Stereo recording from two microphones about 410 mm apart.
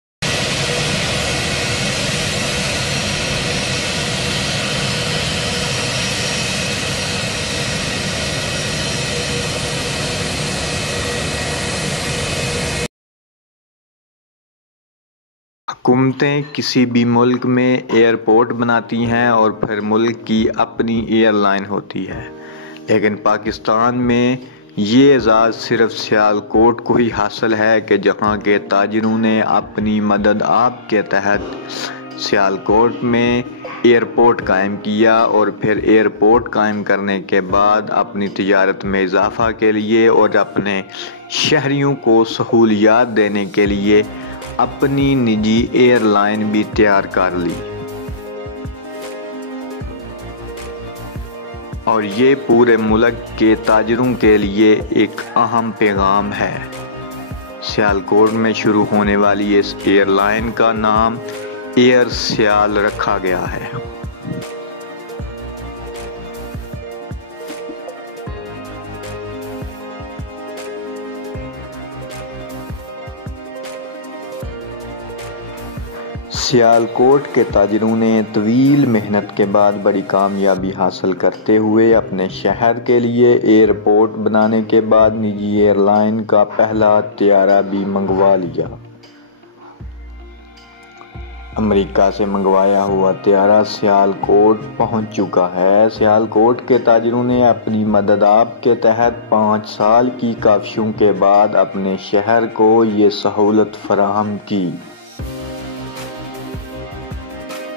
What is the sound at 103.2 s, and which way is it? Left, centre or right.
Speech, left.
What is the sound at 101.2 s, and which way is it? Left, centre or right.
Speech, left.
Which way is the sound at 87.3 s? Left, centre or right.
Left.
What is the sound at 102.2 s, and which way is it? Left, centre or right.
Speech, left.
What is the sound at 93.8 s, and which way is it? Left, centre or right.
Speech, left.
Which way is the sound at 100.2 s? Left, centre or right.
Centre.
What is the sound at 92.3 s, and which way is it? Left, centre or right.
Speech, left.